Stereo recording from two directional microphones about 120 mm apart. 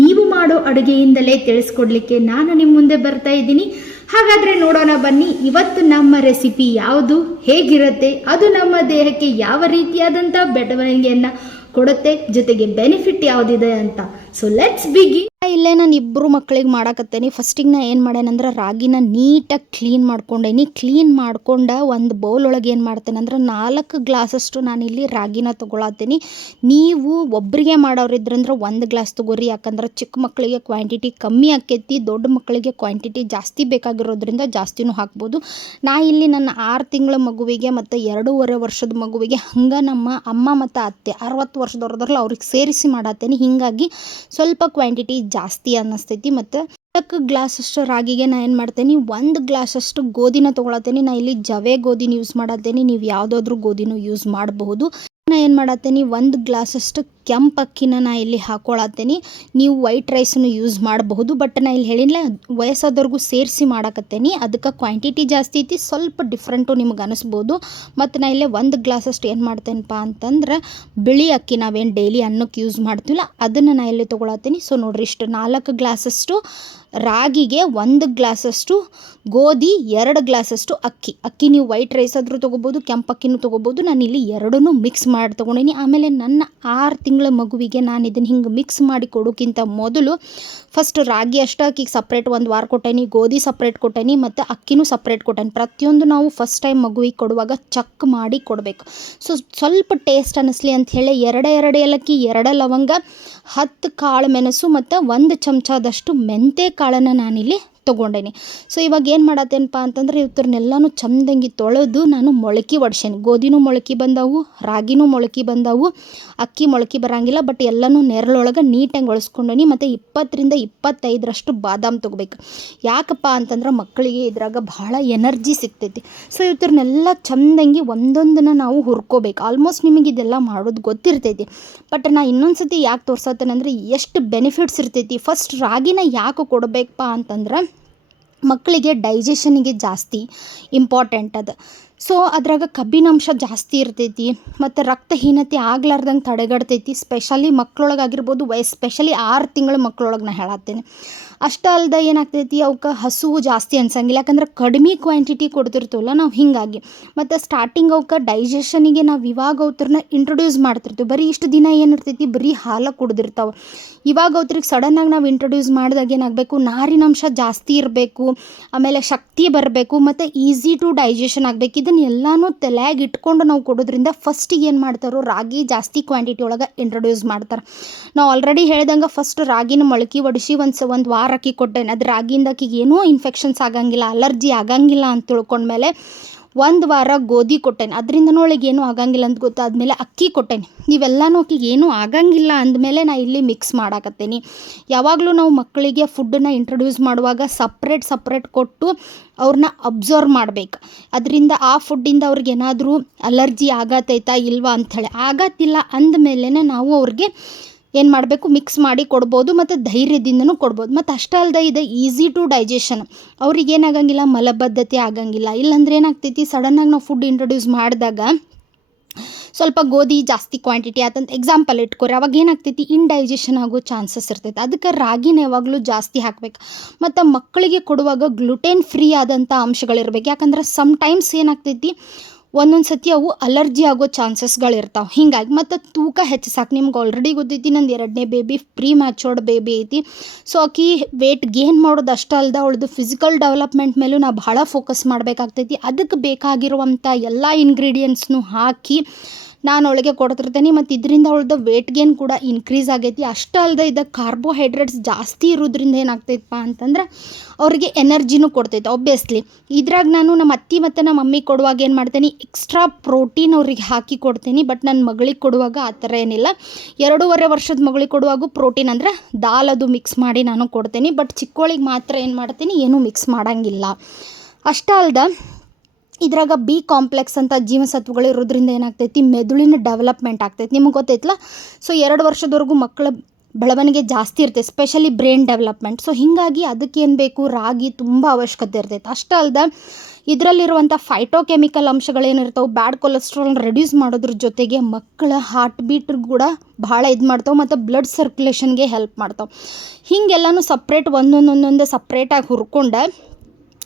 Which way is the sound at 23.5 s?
45° right (ahead or behind).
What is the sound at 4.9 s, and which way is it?
A woman's voice, 10° left (ahead or behind).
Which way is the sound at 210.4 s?
35° right (ahead or behind).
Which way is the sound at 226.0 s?
50° right (ahead or behind).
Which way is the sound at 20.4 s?
45° right (ahead or behind).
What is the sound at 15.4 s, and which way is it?
A child's voice, 45° right (ahead or behind).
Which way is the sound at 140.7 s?
40° right (ahead or behind).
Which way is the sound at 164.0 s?
35° right (ahead or behind).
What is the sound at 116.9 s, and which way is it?
A woman's voice, 45° right (ahead or behind).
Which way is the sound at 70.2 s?
45° right (ahead or behind).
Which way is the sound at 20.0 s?
30° right (ahead or behind).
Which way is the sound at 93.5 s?
45° right (ahead or behind).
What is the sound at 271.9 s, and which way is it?
A woman's voice, 50° right (ahead or behind).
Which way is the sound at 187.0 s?
40° right (ahead or behind).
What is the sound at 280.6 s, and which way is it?
A woman's voice, 40° right (ahead or behind).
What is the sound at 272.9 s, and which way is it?
A woman's voice, 25° right (ahead or behind).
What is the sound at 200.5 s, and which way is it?
A woman's voice, 45° right (ahead or behind).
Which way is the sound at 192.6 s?
40° right (ahead or behind).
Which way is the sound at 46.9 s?
40° right (ahead or behind).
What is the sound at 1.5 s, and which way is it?
A woman's voice, 15° left (ahead or behind).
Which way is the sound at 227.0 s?
35° right (ahead or behind).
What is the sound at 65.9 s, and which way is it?
Speech, 30° right (ahead or behind).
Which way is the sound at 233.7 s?
35° right (ahead or behind).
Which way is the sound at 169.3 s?
50° right (ahead or behind).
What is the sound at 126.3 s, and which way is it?
A woman's voice, 20° right (ahead or behind).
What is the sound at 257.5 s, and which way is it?
A woman's voice, 35° right (ahead or behind).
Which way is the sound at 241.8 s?
30° right (ahead or behind).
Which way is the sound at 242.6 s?
30° right (ahead or behind).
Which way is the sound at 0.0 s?
10° left (ahead or behind).